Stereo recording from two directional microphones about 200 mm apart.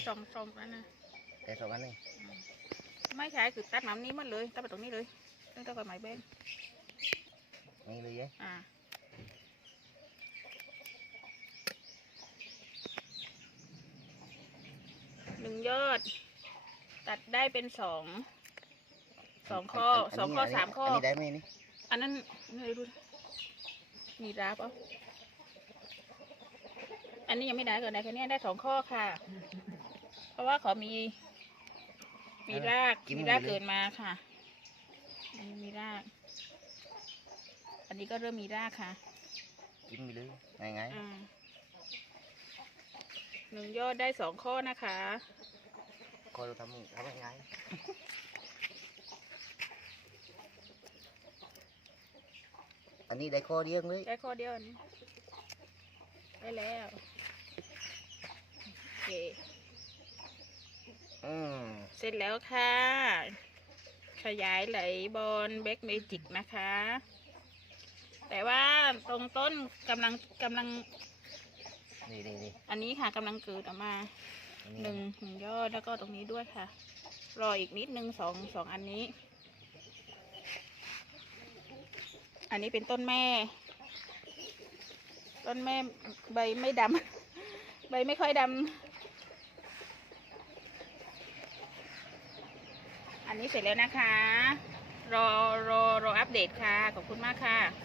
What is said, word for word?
ส่งส่งแล้วนะแค่สองอันนี่ไม่ใช่คือตัดน้ำนี้มันเลยตัดไปตรงนี้เลยตั้งแต่ก่อนไม้เบ้นนี่เลยยี่อ่าหนึ่งยอดตัดได้เป็นสองสองข้อสองข้อสามข้ออันนี้ได้ไหมนี่อันนั้นนี่ดูมีราบอ่ะอันนี้ยังไม่ได้ก่อนนะแค่นี้ได้สองข้อค่ะเพราะว่าเขามีมีรากมีรากเกินมาค่ะมีมีรากอันนี้ก็เริ่มมีรากค่ะกินไปเลยไงไงหนึ่งยอดได้สองข้อนะคะข้อเราทำทำยังไงอันนี้ได้ข้อเดียวเลยได้ข้อเดียวนี่ได้แล้วโอเคอืมเสร็จแล้วค่ะขยายไหลบอลแบ็กเมจิกนะคะแต่ว่าตรงต้นกำลังกำลังนี่นี่นี่อันนี้ค่ะกำลังเกิดออกมาหนึ่งหนึ่งยอดแล้วก็ตรงนี้ด้วยค่ะรออีกนิดนึงสองสองอันนี้อันนี้เป็นต้นแม่ต้นแม่ใบไม่ดำใบไม่ค่อยดำอันนี้เสร็จแล้วนะคะรอรอรออัปเดตค่ะขอบคุณมากค่ะ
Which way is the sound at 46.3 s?
5° right (ahead or behind).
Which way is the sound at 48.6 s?
40° left (ahead or behind).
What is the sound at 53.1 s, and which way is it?
Speech, 25° left (ahead or behind).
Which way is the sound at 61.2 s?
5° left (ahead or behind).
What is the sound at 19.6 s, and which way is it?
Speech, 5° left (ahead or behind).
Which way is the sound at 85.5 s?
5° right (ahead or behind).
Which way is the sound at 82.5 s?
Centre (ahead or behind).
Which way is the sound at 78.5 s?
5° left (ahead or behind).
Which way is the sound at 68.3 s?
Centre (ahead or behind).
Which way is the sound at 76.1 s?
10° left (ahead or behind).